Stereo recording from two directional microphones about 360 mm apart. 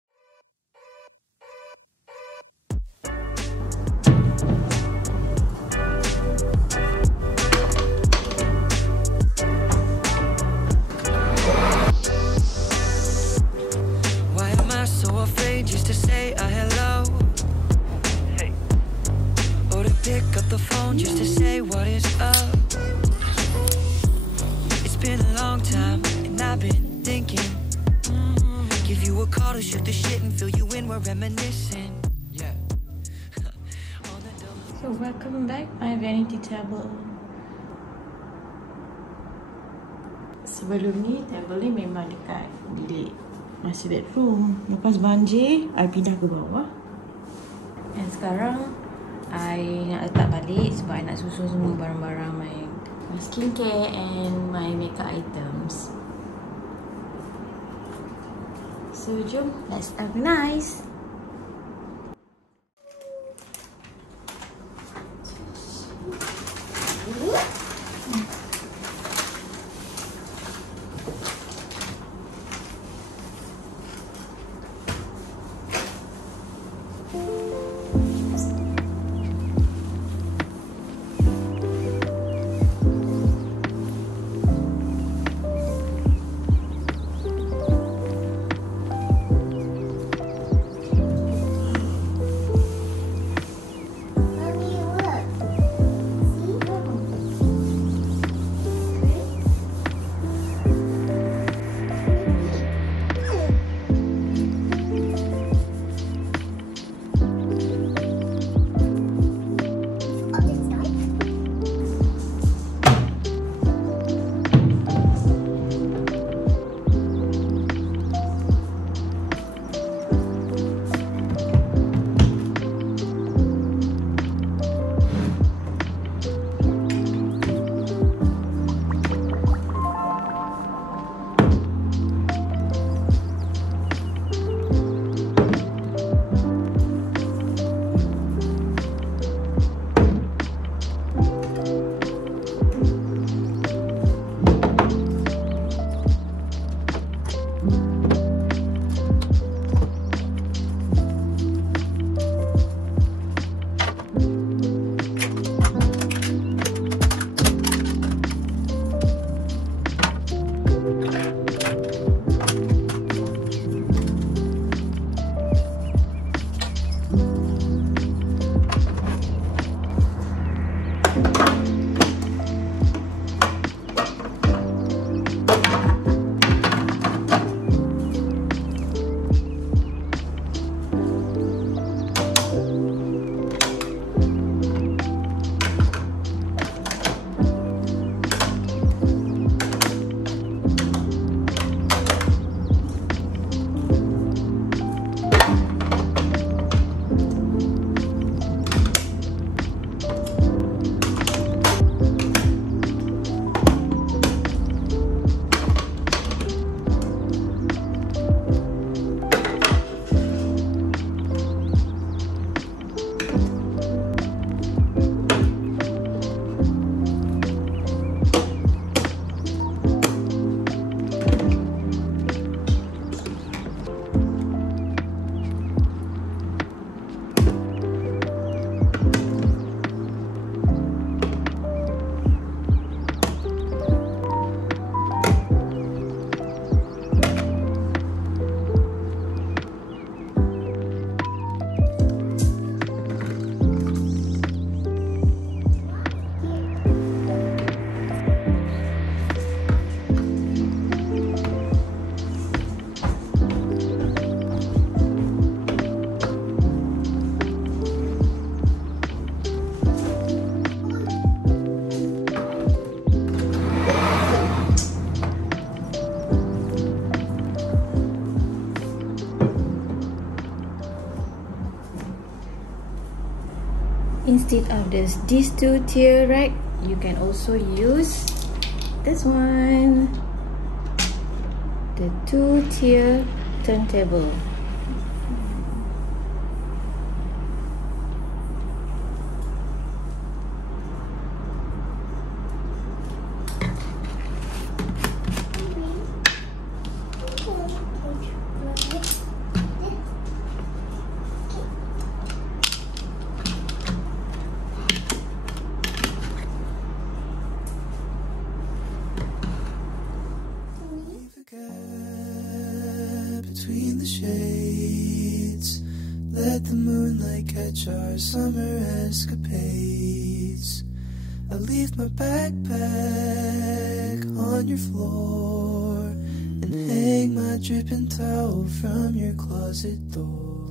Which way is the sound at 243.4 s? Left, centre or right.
Centre.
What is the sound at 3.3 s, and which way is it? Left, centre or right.
Music, centre.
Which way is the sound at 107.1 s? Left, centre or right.
Centre.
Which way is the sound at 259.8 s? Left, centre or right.
Centre.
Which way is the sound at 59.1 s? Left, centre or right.
Centre.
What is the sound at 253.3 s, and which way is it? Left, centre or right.
Music, centre.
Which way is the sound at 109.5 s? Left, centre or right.
Centre.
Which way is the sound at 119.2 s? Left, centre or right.
Centre.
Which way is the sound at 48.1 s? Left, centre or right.
Centre.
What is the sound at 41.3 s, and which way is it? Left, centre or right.
A woman's voice, centre.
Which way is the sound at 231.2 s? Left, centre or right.
Centre.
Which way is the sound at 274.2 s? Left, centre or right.
Left.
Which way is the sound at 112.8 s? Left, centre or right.
Centre.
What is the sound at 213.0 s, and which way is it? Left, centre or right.
Music, centre.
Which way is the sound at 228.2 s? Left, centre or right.
Centre.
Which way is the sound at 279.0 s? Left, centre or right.
Left.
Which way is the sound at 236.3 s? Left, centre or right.
Centre.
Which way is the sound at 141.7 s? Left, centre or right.
Centre.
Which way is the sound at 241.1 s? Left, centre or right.
Centre.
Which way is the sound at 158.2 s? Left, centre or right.
Centre.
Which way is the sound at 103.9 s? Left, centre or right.
Centre.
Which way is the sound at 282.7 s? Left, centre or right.
Left.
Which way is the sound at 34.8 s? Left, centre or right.
Centre.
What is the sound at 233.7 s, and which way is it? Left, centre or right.
Music, centre.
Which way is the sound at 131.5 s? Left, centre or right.
Centre.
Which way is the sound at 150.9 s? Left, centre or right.
Centre.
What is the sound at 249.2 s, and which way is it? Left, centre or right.
Music, centre.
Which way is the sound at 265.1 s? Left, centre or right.
Centre.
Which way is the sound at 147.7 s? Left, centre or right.
Centre.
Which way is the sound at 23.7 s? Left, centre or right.
Centre.